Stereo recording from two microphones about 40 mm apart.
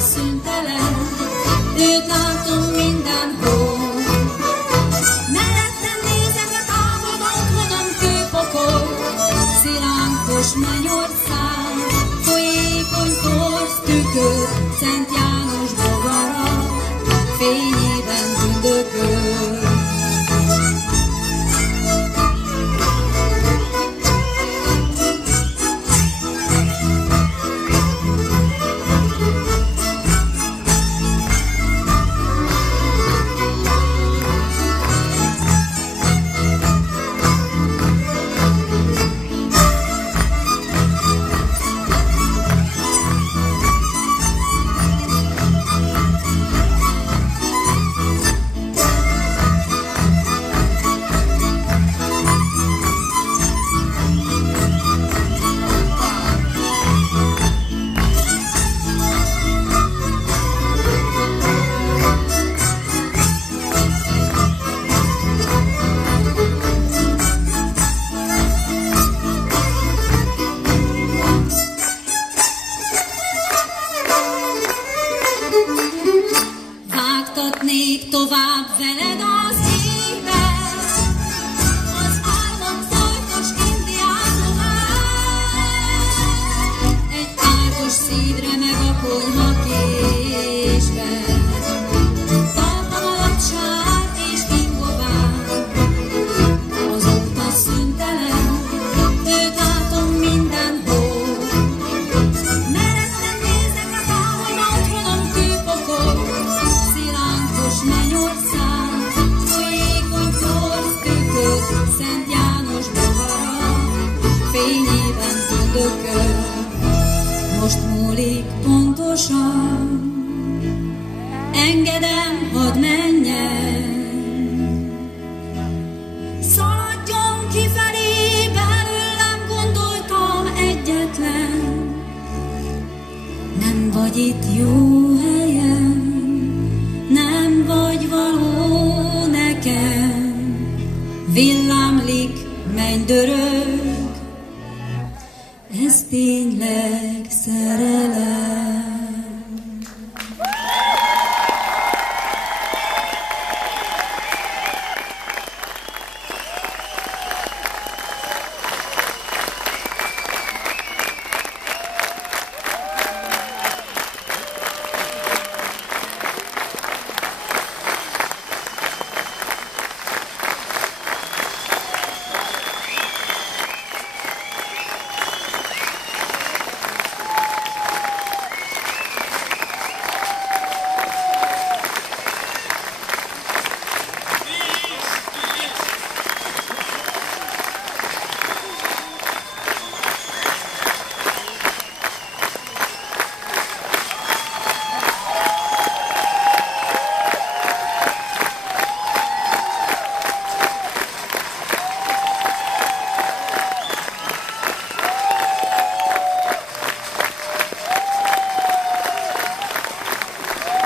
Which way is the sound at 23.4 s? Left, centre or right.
Centre.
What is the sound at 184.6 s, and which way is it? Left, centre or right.
Applause, centre.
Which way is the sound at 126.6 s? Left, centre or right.
Centre.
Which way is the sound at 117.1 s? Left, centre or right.
Centre.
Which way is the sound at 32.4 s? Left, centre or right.
Centre.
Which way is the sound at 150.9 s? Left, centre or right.
Right.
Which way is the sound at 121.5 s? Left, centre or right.
Centre.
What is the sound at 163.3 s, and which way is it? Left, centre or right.
Crowd, centre.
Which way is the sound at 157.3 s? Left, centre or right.
Right.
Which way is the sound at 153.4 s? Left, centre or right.
Centre.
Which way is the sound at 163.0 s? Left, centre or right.
Left.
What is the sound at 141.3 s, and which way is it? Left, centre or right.
Music, centre.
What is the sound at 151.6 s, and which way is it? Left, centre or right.
Applause, centre.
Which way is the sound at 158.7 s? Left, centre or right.
Centre.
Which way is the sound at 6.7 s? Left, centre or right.
Centre.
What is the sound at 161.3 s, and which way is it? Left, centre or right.
Applause, centre.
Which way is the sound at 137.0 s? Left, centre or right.
Centre.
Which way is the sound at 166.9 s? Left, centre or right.
Centre.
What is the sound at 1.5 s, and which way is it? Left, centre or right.
Music, centre.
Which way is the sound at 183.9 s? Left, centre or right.
Centre.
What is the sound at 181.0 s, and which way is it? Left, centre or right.
Applause, right.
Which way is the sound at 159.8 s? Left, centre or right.
Right.